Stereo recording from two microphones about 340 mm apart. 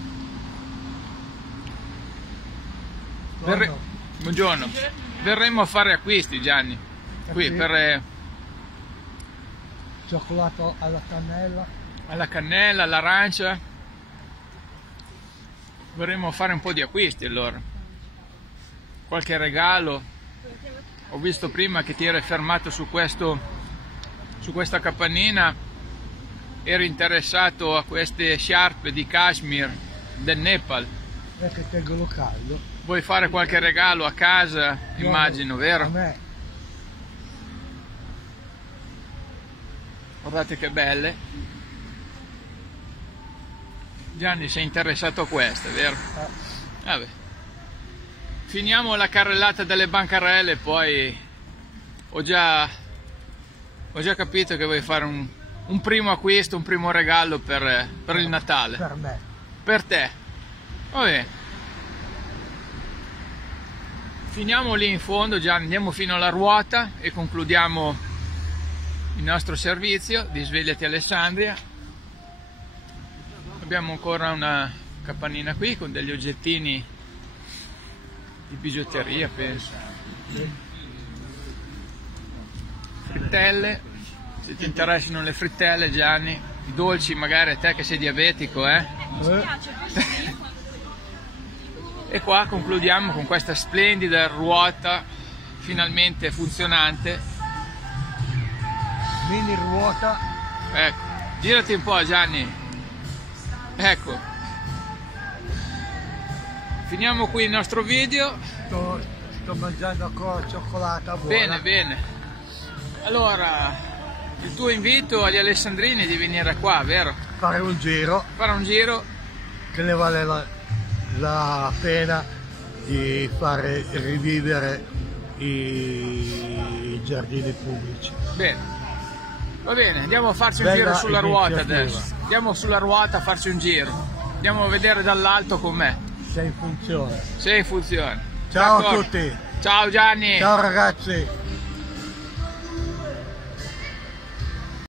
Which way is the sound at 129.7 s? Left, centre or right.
Centre.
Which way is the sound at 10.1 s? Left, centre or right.
Left.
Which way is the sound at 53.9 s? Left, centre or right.
Centre.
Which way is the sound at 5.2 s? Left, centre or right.
Centre.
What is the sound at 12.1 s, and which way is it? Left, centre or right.
Speech, centre.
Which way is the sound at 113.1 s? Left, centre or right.
Centre.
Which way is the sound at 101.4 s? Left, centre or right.
Centre.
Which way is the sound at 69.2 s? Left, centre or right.
Centre.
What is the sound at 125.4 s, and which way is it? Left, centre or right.
Speech, centre.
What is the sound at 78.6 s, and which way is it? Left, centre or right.
Speech, centre.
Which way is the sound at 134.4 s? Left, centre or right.
Centre.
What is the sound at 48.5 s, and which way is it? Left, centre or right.
A man's voice, centre.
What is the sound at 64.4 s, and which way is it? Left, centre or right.
Speech, centre.